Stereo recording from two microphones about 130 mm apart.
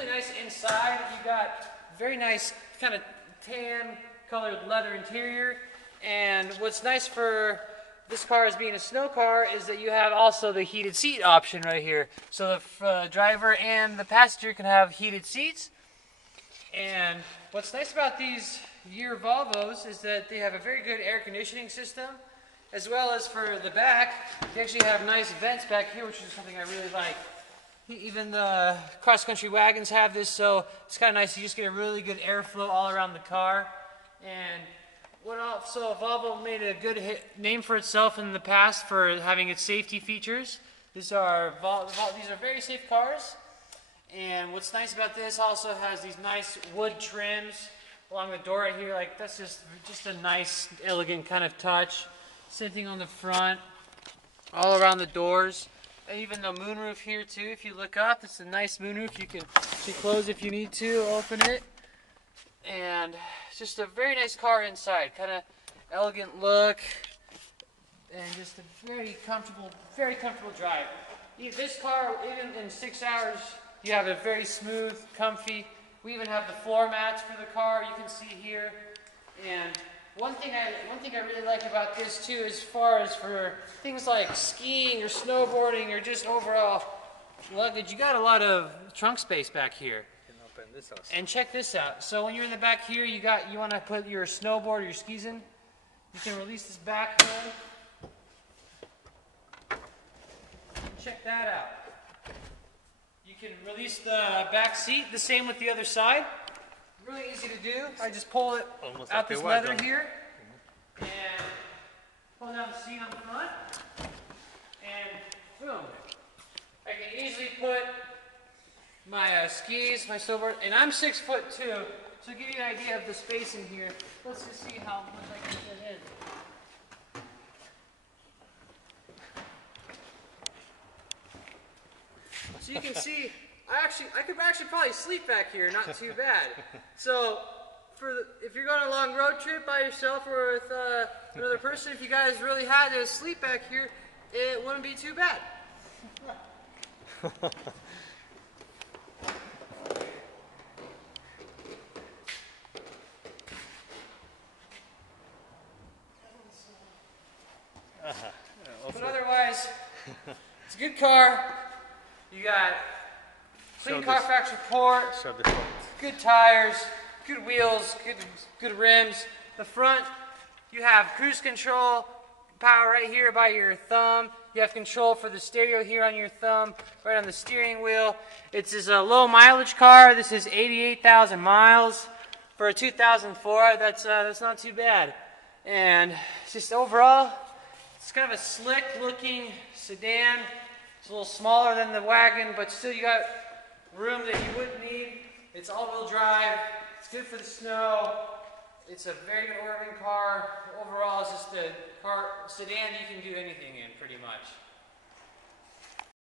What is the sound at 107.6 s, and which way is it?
Speech, 25° right (ahead or behind).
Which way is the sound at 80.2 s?
55° left (ahead or behind).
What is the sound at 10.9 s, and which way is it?
Speech, 5° left (ahead or behind).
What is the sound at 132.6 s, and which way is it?
A man's voice, 25° left (ahead or behind).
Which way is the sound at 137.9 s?
10° left (ahead or behind).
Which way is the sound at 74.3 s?
20° right (ahead or behind).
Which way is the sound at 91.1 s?
60° left (ahead or behind).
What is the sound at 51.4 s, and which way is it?
A man's voice, 25° right (ahead or behind).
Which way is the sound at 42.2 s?
45° left (ahead or behind).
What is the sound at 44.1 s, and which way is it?
A man's voice, 65° left (ahead or behind).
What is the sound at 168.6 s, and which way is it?
Speech, 35° right (ahead or behind).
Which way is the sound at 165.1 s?
30° left (ahead or behind).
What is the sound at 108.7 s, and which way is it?
Speech, 10° left (ahead or behind).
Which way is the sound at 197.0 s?
25° left (ahead or behind).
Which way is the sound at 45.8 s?
50° left (ahead or behind).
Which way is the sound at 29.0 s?
50° right (ahead or behind).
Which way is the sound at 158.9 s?
90° left.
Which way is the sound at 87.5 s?
45° left (ahead or behind).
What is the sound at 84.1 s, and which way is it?
Speech, 40° left (ahead or behind).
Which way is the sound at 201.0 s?
40° left (ahead or behind).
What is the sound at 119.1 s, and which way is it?
Speech, 45° right (ahead or behind).